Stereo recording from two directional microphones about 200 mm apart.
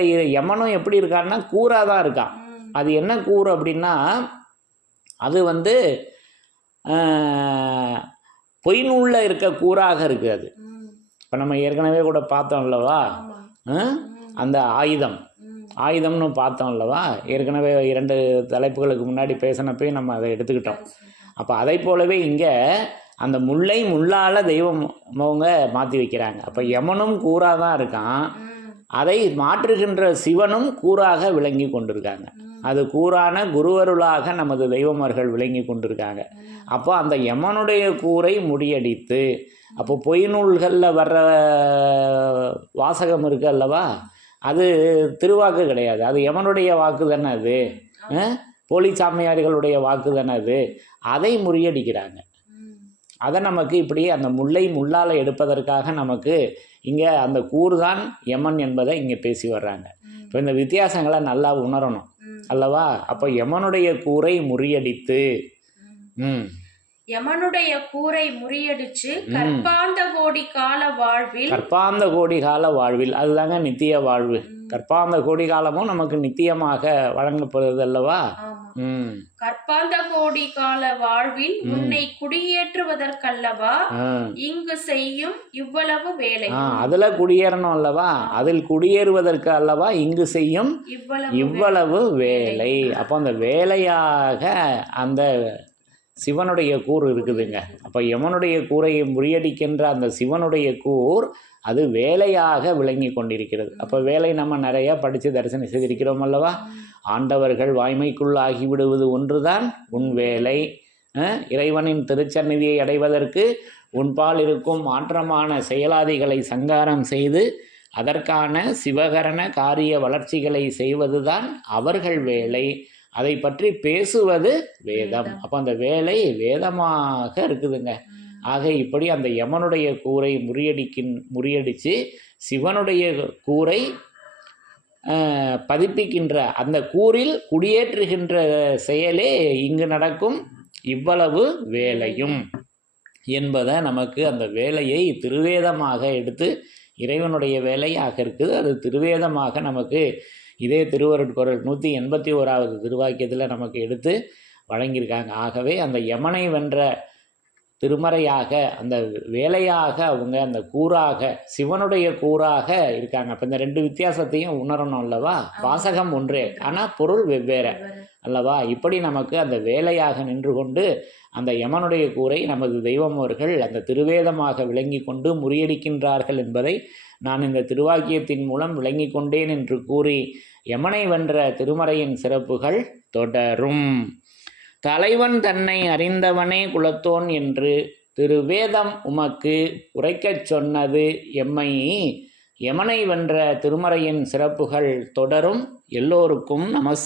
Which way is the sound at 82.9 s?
50° left (ahead or behind).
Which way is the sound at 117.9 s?
30° right (ahead or behind).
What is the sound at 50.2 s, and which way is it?
Speech, 50° right (ahead or behind).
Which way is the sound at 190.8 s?
50° right (ahead or behind).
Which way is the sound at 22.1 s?
45° right (ahead or behind).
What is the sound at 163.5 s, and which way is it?
Speech, 45° right (ahead or behind).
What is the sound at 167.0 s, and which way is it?
Speech, 55° right (ahead or behind).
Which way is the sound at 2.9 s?
45° right (ahead or behind).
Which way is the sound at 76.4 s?
15° right (ahead or behind).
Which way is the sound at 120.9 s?
25° right (ahead or behind).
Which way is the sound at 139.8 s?
50° right (ahead or behind).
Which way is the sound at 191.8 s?
20° right (ahead or behind).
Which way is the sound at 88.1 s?
50° right (ahead or behind).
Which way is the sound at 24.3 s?
50° right (ahead or behind).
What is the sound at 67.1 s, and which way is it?
A woman's voice, 50° left (ahead or behind).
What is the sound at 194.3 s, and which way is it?
Speech, 25° right (ahead or behind).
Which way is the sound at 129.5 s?
50° right (ahead or behind).